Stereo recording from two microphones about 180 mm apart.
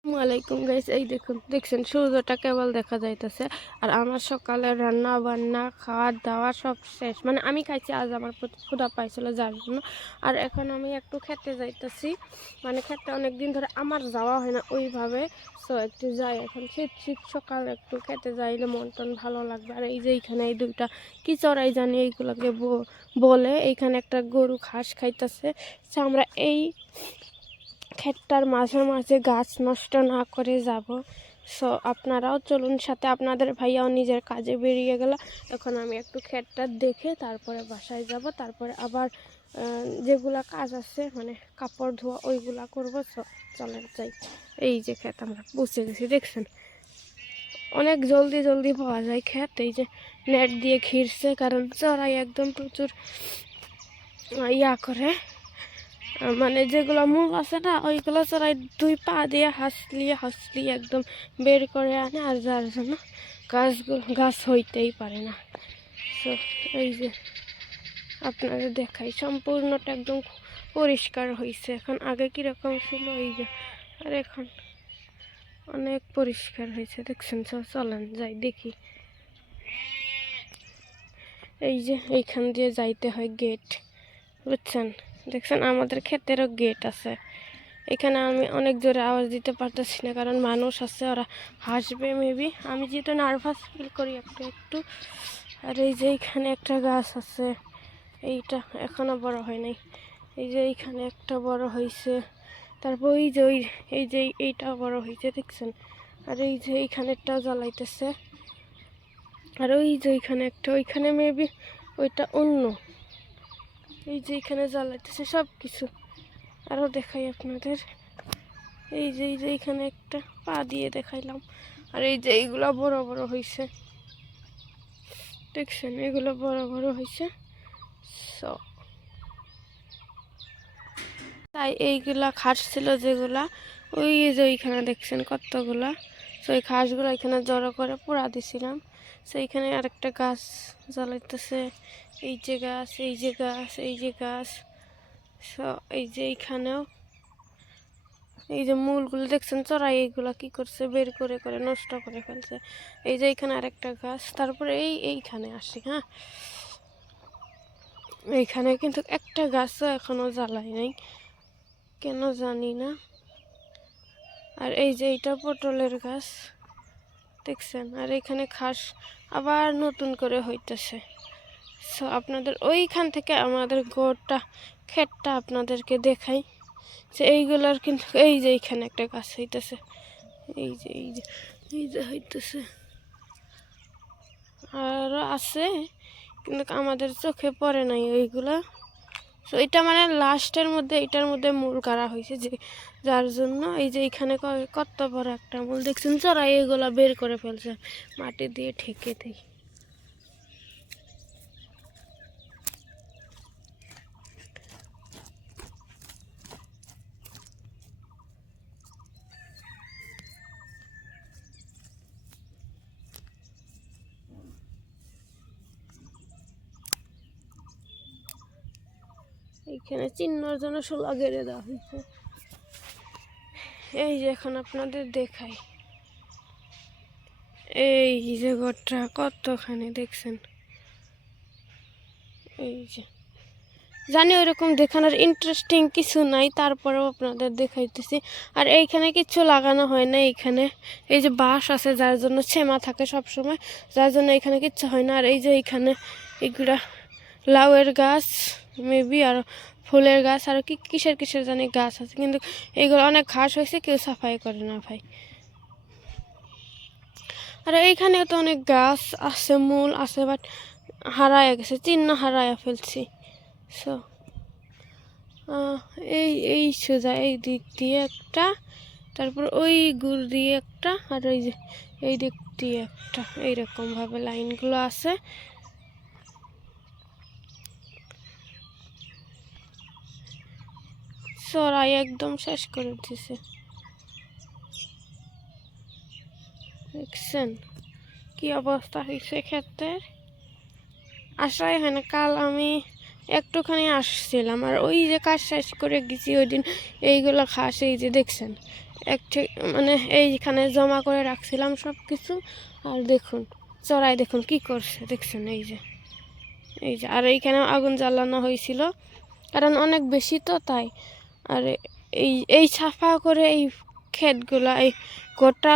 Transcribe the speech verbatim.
আসসালামাইকুম গাইস, এই দেখুন দেখছেন সূর্যটা কেবল দেখা যাইতেছে। আর আমার সকালে রান্না বান্না খাওয়া দাওয়া সব শেষ, মানে আমি খাইছি, আজ আমার ক্ষুধা পাইছিল যার জন্য। আর এখন আমি একটু খেতে যাইতেছি, মানে খেতে অনেক দিন ধরে আমার যাওয়া হয় না ওইভাবে, সো একটু যাই এখন। শীত শীত সকাল একটু খেতে যাইলে মন টন ভালো লাগবে। আর এই যে এইখানে এই দুইটা কি চড়াই জানি এইগুলোকে বলে, এইখানে একটা গরু ঘাস খাইতেছে। সো আমরা এই ক্ষেতটার মাঝে মাঝে গাছ নষ্ট না করে যাব। সো আপনারাও চলুন সাথে। আপনাদের ভাইয়াও নিজের কাজে বেরিয়ে গেল। এখন আমি একটু ক্ষেতটা দেখে তারপরে বাসায় যাব, তারপরে আবার যেগুলা কাজ আছে মানে কাপড় ধোয়া ওইগুলা করবো। সো চলেন যাই। এই যে ক্ষেত আমরা পৌঁছে গেছি, দেখছেন অনেক জলদি জলদি পাওয়া যায় ক্ষেত। এই যে নেট দিয়ে ঘিরছে, কারণ চড়াই একদম প্রচুর ইয়া করে, মানে যেগুলো মূল আছে না ওইগুলো চড়াই দুই পা দিয়ে হাসলিয়ে হাসলিয়ে একদম বের করে আনে, আর যার জন্য গাছগুলো গাছ হইতেই পারে না। তো এই যে আপনারা দেখাই, সম্পূর্ণটা একদম পরিষ্কার হয়েছে এখন। আগে কীরকম ছিল এই যে, আর এখন অনেক পরিষ্কার হয়েছে দেখছেন। চলেন যাই দেখি। এই যে এইখান দিয়ে যাইতে হয় গেট, বুঝছেন, দেখছেন আমাদের ক্ষেতেরও গেট আছে। এখানে আমি অনেক জোরে আওয়াজ দিতে পারতেছি না, কারণ মানুষ আছে, ওরা হাসবে মেবি। আমি যেহেতু নার্ভাস ফিল করি একটু একটু। আর এই যে এইখানে একটা গাছ আছে, এইটা এখনও বড় হয় নাই। এই যে এইখানে একটা বড় হয়েছে, তারপর ওই যে ওই এই যে এইটাও বড় হয়েছে দেখছেন। আর এই যে এইখানেরটাও জ্বালাইতেছে। আর ওই যে ওইখানে একটা, ওইখানে মেবি ওইটা অন্য। এই যে এখানে জ্বালাইতেছে সব কিছু। আরও দেখাই আপনাদের, এই যে এই যে এখানে একটা পা দিয়ে দেখাইলাম। আর এই যে এইগুলো বড় বড় হয়েছে দেখছেন, এগুলো বড় বড় হয়েছে। সো তাই এইগুলা ঘাস ছিল যেগুলা, ওই যে ওইখানে দেখছেন কতগুলা। সো এই ঘাসগুলো এখানে জড়ো করে পোড়া দিছিলাম। সো এইখানে আরেকটা গাছ জ্বালাইতেছে, এই যে গাছ, এই যে গাছ, এই যে গাছ। সো এই যে এইখানেও এই যে মূলগুলো দেখছেন চড়াই এইগুলা কি করছে, বের করে করে নষ্ট করে ফেলছে। এই যে এইখানে আরেকটা গাছ। তারপরে এই এইখানে আসি, হ্যাঁ এইখানে কিন্তু একটা গাছও এখনো জ্বালাই নাই। কেন জানি না। আর এই যে এটা পটলের গাছ দেখছেন, আর এখানে ঘাস আবার নতুন করে হইতেছে। সো আপনাদের ওইখান থেকে আমাদের গোটা ক্ষেতটা আপনাদেরকে দেখাই যে এইগুলার কিন্তু এই যে এইখানে একটা গাছ হইতেছে, এই যে এই যে এই যে হইতেছে, আরও আছে কিন্তু আমাদের চোখে পড়ে নাই ওইগুলা। তো এটা মানে লাস্টের মধ্যে এটার মধ্যে মূল কাটা হয়েছে, যে যার জন্য এই যে এইখানে কত বড় একটা মূল দেখছেন, চড়াই এগুলা বের করে ফেলছে মাটি দিয়ে ঠেকে দিই। এখানে চিহ্নর জন্য শোলা গেড়ে দেওয়া হয়েছে। এই যে এখন আপনাদের দেখাই, এই যে ঘরটা কতখানি দেখছেন, এই যে জানি ওইরকম দেখানোর ইন্টারেস্টিং কিছু নাই, তারপরেও আপনাদের দেখাইতেছি। আর এইখানে কিছু লাগানো হয় না, এইখানে এই যে বাঁশ আছে যার জন্য ছেমা থাকে সব সময়, যার জন্য এখানে কিচ্ছু হয় না। আর এই যে এইখানে এগুলা লাউয়ের গাছ মেবি, আর ফুলের গাছ, আর কি কিসের কিসের জানি গাছ আছে, কিন্তু এইগুলো অনেক ঘাস হয়েছে, কেউ সাফাই করে না ভাই। আর এইখানে তো অনেক গাছ আছে, মূল আছে, বাট হারায় গেছে, চিহ্ন হারায় ফেলছি। সো এই এই সোজা এই দিক দিয়ে একটা, তারপর ওই গুড় দিয়ে একটা, আর ওই যে এই দিক দিয়ে একটা, এইরকমভাবে লাইনগুলো আছে। চড়াই একদম শেষ করে দিছে দেখছেন কি অবস্থা হয়েছে ক্ষেতের। আসাই হয় না, কাল আমি একটুখানি আসছিলাম, আর ওই যে কাজ শেষ করে গেছি ওই দিন এইগুলো ঘাস এই যে দেখছেন এক মানে এইখানে জমা করে রাখছিলাম সব কিছু। আর দেখুন চড়াই দেখুন কি করছে দেখছেন, এই যে এই যে আর এইখানে আগুন জ্বালানো হয়েছিল, কারণ অনেক বেশি তো তাই। আর এই এই সাফা করে এই ক্ষেতগুলা এই গোটা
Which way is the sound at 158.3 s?
10° left (ahead or behind).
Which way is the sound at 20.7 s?
5° right (ahead or behind).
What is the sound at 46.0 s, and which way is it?
Speech, centre (ahead or behind).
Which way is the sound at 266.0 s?
15° left (ahead or behind).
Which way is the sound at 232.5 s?
25° left (ahead or behind).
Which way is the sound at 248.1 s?
5° right (ahead or behind).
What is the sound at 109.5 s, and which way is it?
Speech, 10° left (ahead or behind).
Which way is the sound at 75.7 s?
15° left (ahead or behind).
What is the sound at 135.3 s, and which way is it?
Speech, 5° right (ahead or behind).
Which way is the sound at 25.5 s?
5° right (ahead or behind).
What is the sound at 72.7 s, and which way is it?
A woman's voice, 25° left (ahead or behind).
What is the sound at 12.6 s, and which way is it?
Speech, 10° left (ahead or behind).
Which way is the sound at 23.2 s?
5° right (ahead or behind).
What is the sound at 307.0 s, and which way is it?
Speech, 5° left (ahead or behind).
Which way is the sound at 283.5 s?
60° left (ahead or behind).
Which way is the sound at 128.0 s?
25° left (ahead or behind).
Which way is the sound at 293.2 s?
15° left (ahead or behind).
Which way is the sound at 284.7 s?
70° left (ahead or behind).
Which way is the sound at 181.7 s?
5° left (ahead or behind).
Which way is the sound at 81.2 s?
15° left (ahead or behind).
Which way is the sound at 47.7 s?
20° left (ahead or behind).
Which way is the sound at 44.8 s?
10° right (ahead or behind).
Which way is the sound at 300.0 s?
10° left (ahead or behind).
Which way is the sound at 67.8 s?
25° right (ahead or behind).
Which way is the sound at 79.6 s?
90° left.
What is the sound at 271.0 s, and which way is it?
Speech, 15° left (ahead or behind).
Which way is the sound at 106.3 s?
20° left (ahead or behind).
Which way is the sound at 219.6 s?
Centre (ahead or behind).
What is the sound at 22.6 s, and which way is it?
Speech, 15° right (ahead or behind).